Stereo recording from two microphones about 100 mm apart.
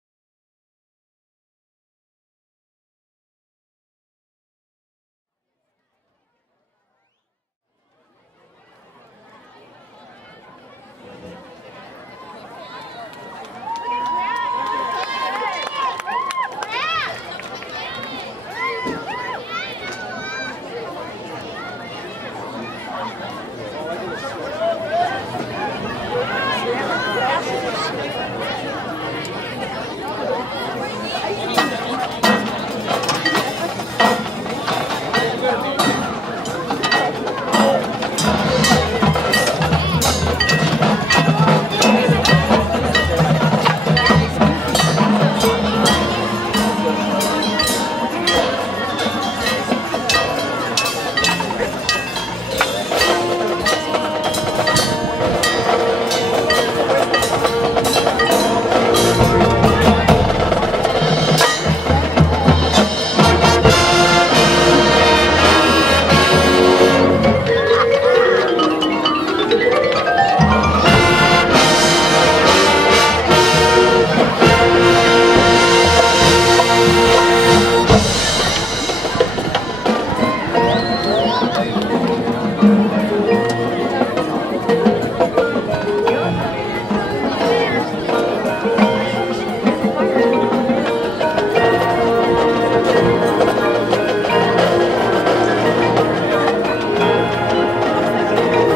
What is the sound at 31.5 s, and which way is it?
Chatter, centre (ahead or behind).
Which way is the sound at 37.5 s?
Centre (ahead or behind).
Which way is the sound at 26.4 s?
30° left (ahead or behind).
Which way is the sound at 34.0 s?
Centre (ahead or behind).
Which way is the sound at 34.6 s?
Centre (ahead or behind).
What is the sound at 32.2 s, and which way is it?
Music, centre (ahead or behind).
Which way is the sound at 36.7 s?
5° left (ahead or behind).